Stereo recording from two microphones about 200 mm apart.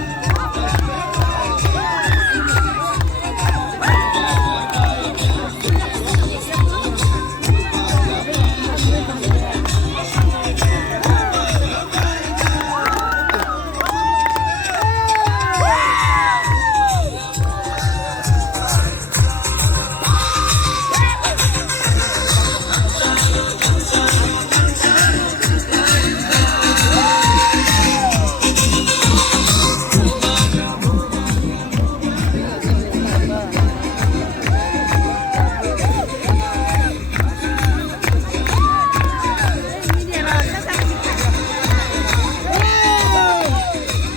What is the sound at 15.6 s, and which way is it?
Music, centre (ahead or behind).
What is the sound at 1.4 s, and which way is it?
Music, 45° right (ahead or behind).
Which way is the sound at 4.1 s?
25° right (ahead or behind).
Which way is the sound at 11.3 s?
35° right (ahead or behind).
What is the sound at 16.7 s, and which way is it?
Music, 30° right (ahead or behind).